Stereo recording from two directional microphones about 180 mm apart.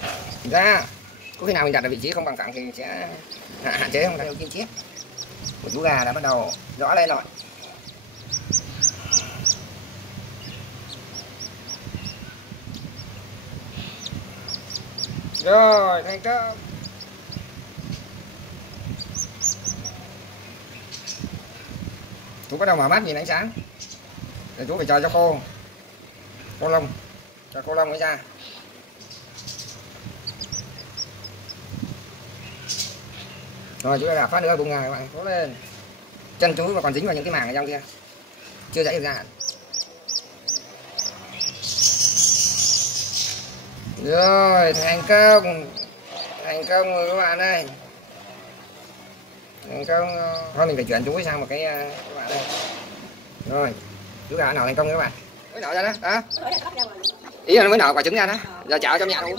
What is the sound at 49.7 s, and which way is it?
Speech, 50° left (ahead or behind).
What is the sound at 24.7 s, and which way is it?
Speech, 55° left (ahead or behind).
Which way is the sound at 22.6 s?
60° left (ahead or behind).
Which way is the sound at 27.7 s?
55° left (ahead or behind).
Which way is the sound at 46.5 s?
50° left (ahead or behind).